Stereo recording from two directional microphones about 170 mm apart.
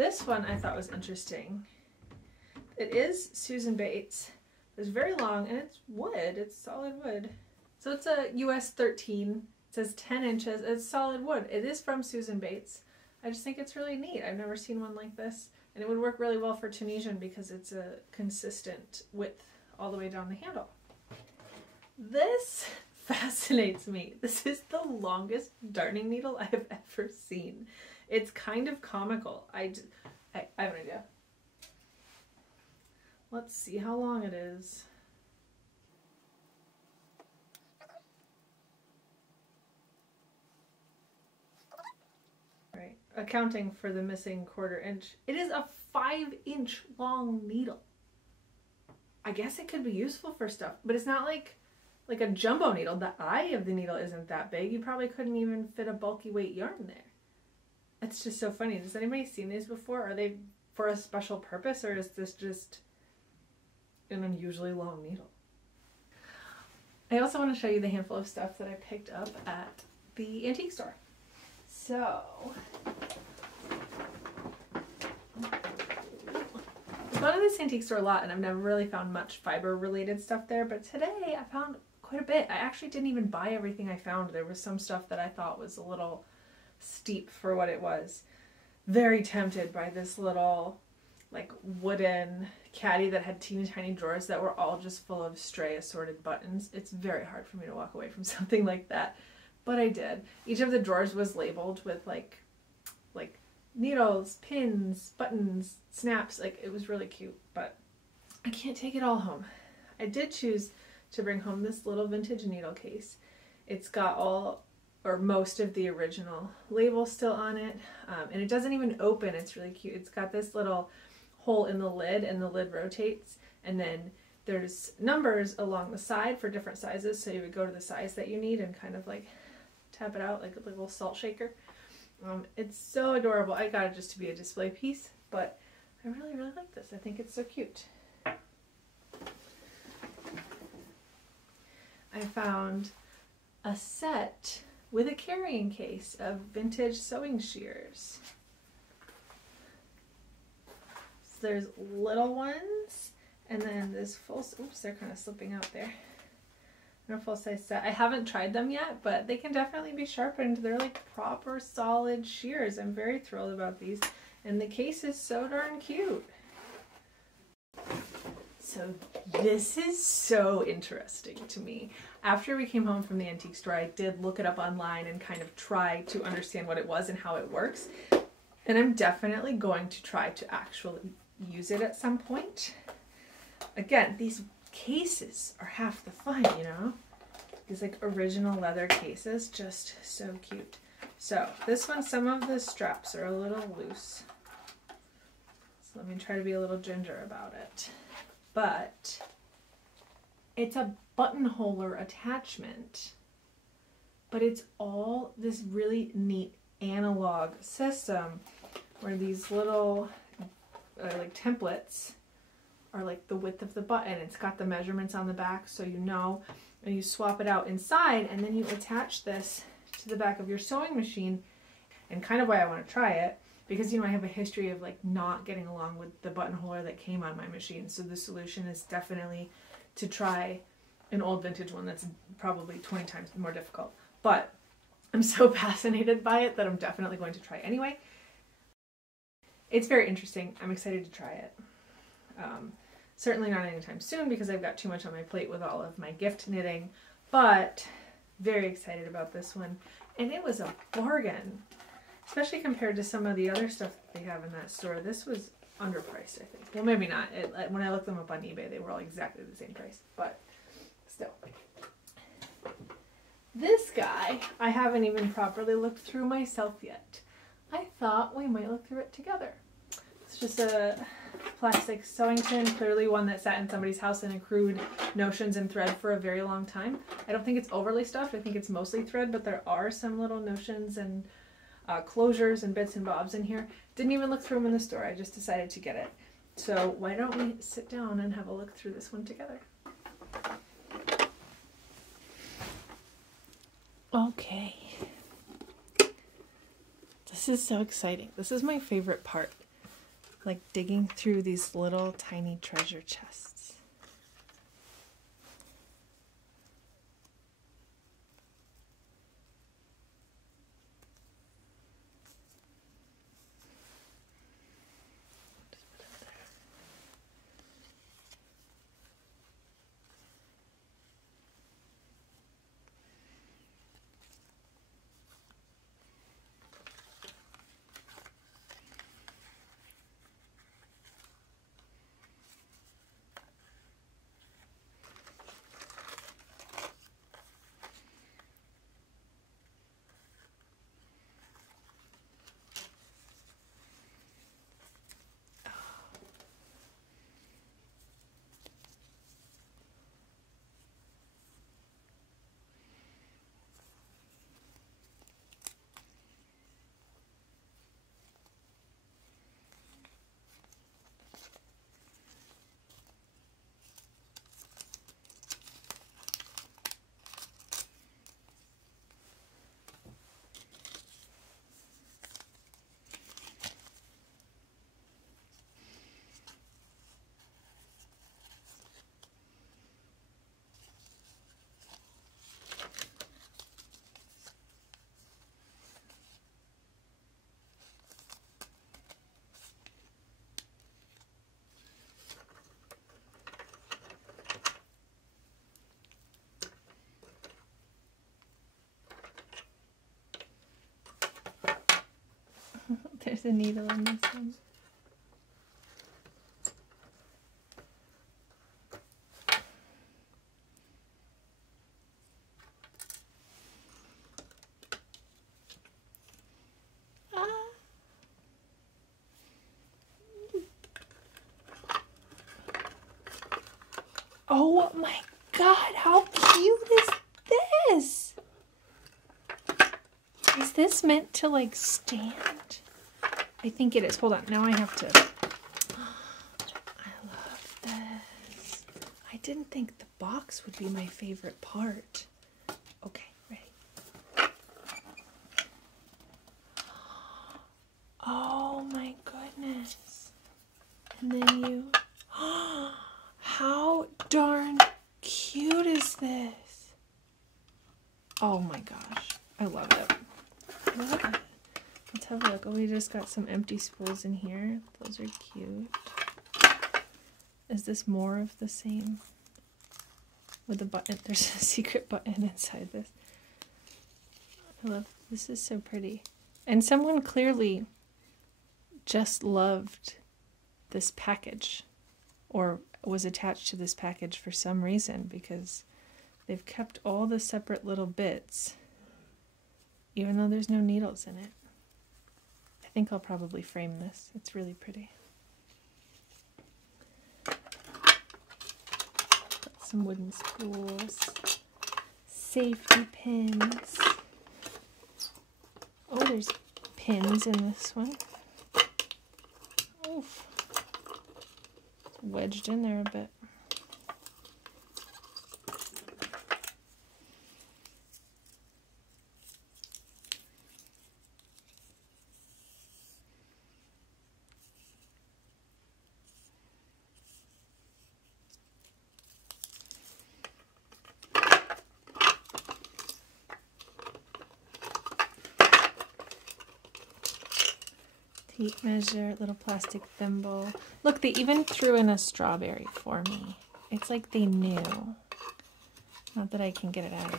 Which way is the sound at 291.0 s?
45° right (ahead or behind).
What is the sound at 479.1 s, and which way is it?
Speech, 40° right (ahead or behind).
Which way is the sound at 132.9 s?
10° right (ahead or behind).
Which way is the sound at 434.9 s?
15° right (ahead or behind).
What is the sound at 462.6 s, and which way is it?
Speech, 45° right (ahead or behind).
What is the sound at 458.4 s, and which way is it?
Speech, 40° right (ahead or behind).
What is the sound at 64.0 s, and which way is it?
Speech, 10° right (ahead or behind).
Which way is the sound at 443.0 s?
40° right (ahead or behind).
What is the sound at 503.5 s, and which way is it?
Speech, 15° right (ahead or behind).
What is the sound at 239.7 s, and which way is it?
Speech, 5° right (ahead or behind).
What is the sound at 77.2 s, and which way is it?
Speech, 5° right (ahead or behind).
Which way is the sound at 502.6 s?
40° right (ahead or behind).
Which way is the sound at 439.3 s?
50° right (ahead or behind).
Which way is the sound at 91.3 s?
5° right (ahead or behind).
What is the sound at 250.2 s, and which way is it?
Speech, 5° right (ahead or behind).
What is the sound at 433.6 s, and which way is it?
Speech, 40° right (ahead or behind).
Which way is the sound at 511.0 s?
15° right (ahead or behind).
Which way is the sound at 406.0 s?
20° right (ahead or behind).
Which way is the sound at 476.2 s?
20° right (ahead or behind).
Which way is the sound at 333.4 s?
15° right (ahead or behind).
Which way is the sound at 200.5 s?
10° right (ahead or behind).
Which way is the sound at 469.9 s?
20° right (ahead or behind).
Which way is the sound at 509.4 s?
20° right (ahead or behind).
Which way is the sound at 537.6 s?
15° right (ahead or behind).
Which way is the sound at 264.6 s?
5° right (ahead or behind).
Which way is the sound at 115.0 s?
5° right (ahead or behind).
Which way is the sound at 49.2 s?
5° right (ahead or behind).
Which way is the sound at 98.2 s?
5° right (ahead or behind).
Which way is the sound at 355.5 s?
25° right (ahead or behind).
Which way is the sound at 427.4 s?
40° right (ahead or behind).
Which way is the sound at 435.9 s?
45° right (ahead or behind).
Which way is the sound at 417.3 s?
40° right (ahead or behind).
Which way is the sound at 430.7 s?
35° right (ahead or behind).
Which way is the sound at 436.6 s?
25° right (ahead or behind).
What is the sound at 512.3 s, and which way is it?
Speech, 40° right (ahead or behind).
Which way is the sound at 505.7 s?
15° right (ahead or behind).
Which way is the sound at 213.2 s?
10° right (ahead or behind).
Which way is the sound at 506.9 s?
40° right (ahead or behind).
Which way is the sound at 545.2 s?
15° right (ahead or behind).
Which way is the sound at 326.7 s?
20° right (ahead or behind).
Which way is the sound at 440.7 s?
35° right (ahead or behind).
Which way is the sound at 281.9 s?
5° right (ahead or behind).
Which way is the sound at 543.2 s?
15° right (ahead or behind).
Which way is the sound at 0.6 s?
Centre (ahead or behind).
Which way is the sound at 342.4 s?
20° right (ahead or behind).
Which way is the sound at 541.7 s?
35° right (ahead or behind).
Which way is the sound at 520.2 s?
15° right (ahead or behind).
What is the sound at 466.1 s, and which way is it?
Cutlery, 15° right (ahead or behind).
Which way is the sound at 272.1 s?
10° right (ahead or behind).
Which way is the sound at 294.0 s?
25° right (ahead or behind).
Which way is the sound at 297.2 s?
35° right (ahead or behind).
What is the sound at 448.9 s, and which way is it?
Whispering, 40° right (ahead or behind).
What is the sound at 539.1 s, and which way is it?
Speech, 45° right (ahead or behind).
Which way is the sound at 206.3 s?
5° right (ahead or behind).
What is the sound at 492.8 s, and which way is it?
Speech, 45° right (ahead or behind).